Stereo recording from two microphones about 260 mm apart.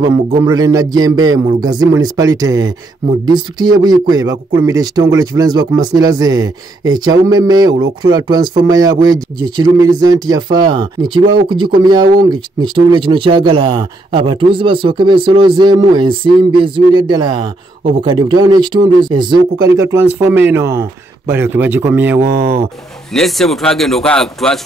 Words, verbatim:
mu Gomrole Najjembe mu Lugazi municipality mu district ye Buyikwe bakukulumira ekitongole ekivunanyizibwa ku masanyalaze ekya Umeme olw'okutula transformer yaabwe gye kirumiriza nti yafa nikirwawo okugikomyawo ng'ekitongole kino kyagala abatuuze basooke beesoloozeemu ensimbi eziwerera ddala obukadde butaano n'ekitundu ez'okukanika transformer eno balyoke bagikomyewo. Naye ssebo twagenda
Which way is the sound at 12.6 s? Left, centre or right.
Centre.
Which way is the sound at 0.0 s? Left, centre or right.
Centre.